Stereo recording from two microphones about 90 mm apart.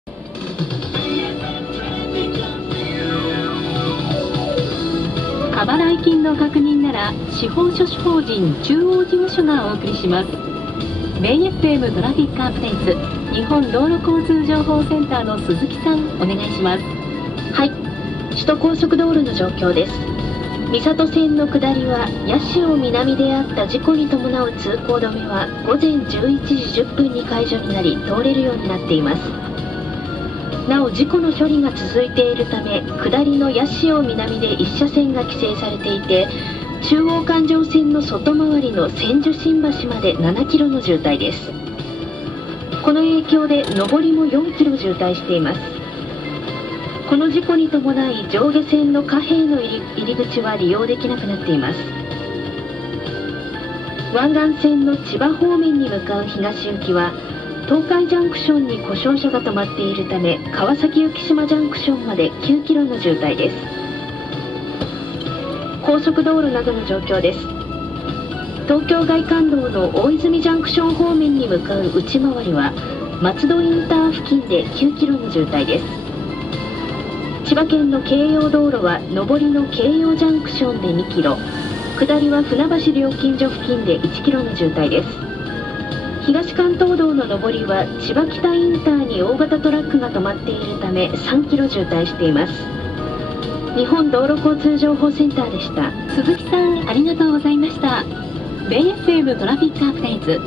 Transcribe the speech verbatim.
過払い金の確認なら司法書士法人中央事務所がお送りします。メイン エフエム トラフィックアップデート日本道路交通情報センターの鈴木さん、お願いします。はい、首都高速道路の状況です。三郷線の下りは八潮南であった事故に伴う通行止めはごぜんじゅういちじじゅっぷんに解除になり通れるようになっています。なお事故の処理が続いているため下りの八潮南でいち車線が規制されていて、中央環状線の外回りの千住新橋までななキロの渋滞です。この影響で上りもよんキロ渋滞しています。この事故に伴い上下線の貨幣の入り、入り口は利用できなくなっています。湾岸線の千葉方面に向かう東行きは東海ジャンクションに故障車が止まっているため川崎浮島ジャンクションまできゅうキロの渋滞です。高速道路などの状況です。東京外環道の大泉ジャンクション方面に向かう内回りは松戸インター付近できゅうキロの渋滞です。千葉県の京葉道路は上りの京葉ジャンクションでにキロ、下りは船橋料金所付近でいちキロの渋滞です。東関東道の上りは千葉北インターに大型トラックが止まっているためさんキロ渋滞しています。日本道路交通情報センターでした。鈴木さん、ありがとうございました。ベイ エフエム トラフィックアップデート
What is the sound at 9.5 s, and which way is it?
Speech, 10° left (ahead or behind).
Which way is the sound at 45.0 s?
15° left (ahead or behind).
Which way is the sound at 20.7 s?
15° left (ahead or behind).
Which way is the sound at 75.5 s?
10° left (ahead or behind).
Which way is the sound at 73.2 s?
10° left (ahead or behind).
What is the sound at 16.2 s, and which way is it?
Speech, 10° left (ahead or behind).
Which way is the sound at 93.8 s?
5° left (ahead or behind).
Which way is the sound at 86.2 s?
15° left (ahead or behind).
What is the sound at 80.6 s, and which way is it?
Speech, 10° left (ahead or behind).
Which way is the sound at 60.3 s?
10° left (ahead or behind).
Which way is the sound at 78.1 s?
5° left (ahead or behind).